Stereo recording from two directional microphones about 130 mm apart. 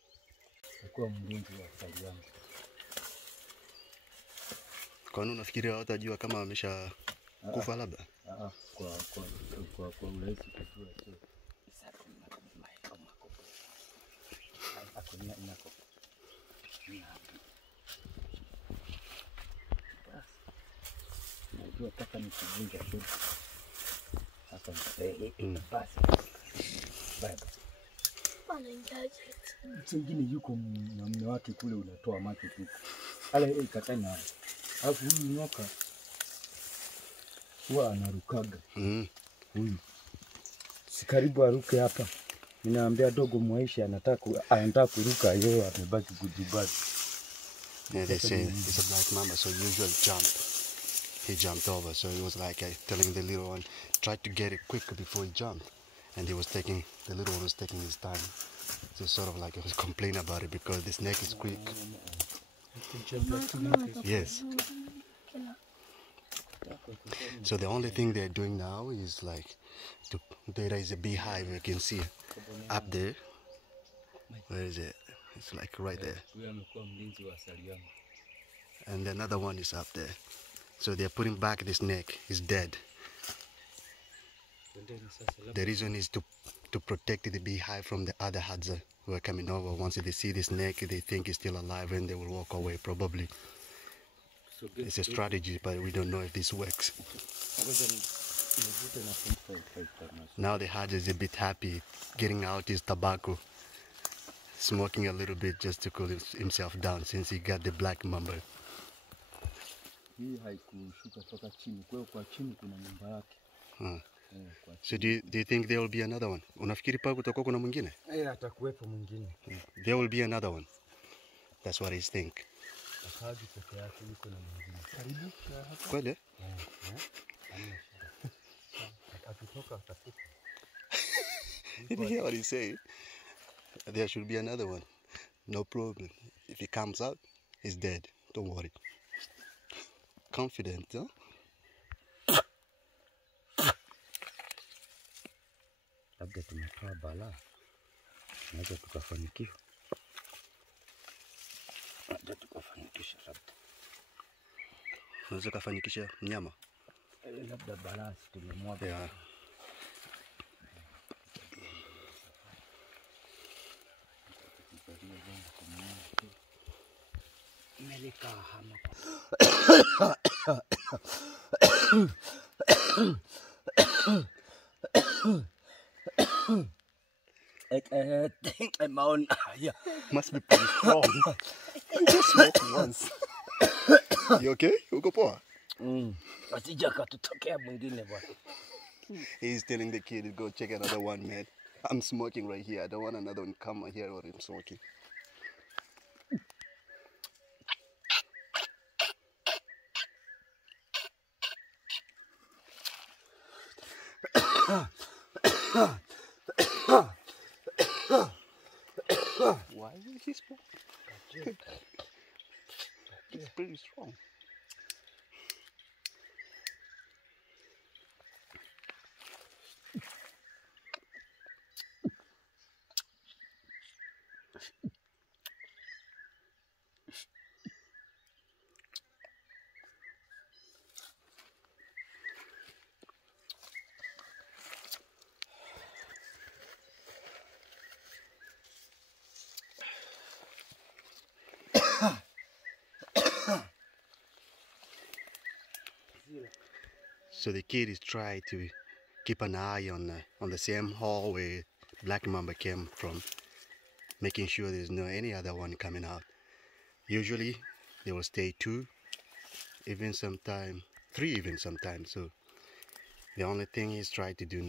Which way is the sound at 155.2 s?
10° right (ahead or behind).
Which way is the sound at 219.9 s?
15° left (ahead or behind).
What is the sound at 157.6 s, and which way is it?
Speech, 15° right (ahead or behind).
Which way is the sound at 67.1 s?
5° right (ahead or behind).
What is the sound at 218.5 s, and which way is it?
Walk, 5° left (ahead or behind).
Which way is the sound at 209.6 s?
10° left (ahead or behind).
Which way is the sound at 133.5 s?
5° right (ahead or behind).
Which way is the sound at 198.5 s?
5° right (ahead or behind).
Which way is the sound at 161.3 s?
10° right (ahead or behind).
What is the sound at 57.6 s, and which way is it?
Speech, 10° right (ahead or behind).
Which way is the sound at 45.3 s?
Centre (ahead or behind).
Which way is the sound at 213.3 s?
Centre (ahead or behind).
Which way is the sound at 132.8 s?
5° right (ahead or behind).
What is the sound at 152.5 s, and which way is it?
Speech, 55° right (ahead or behind).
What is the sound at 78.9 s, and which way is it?
Speech, 5° right (ahead or behind).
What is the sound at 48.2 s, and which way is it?
Speech, 15° right (ahead or behind).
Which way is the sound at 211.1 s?
5° right (ahead or behind).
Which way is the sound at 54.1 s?
20° right (ahead or behind).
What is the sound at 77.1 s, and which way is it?
Speech, 75° right (ahead or behind).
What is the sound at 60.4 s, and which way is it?
Speech, 5° right (ahead or behind).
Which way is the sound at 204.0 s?
15° right (ahead or behind).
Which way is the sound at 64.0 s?
10° right (ahead or behind).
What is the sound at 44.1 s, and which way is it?
Speech, 25° left (ahead or behind).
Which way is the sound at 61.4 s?
25° right (ahead or behind).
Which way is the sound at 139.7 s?
15° right (ahead or behind).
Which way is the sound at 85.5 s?
10° right (ahead or behind).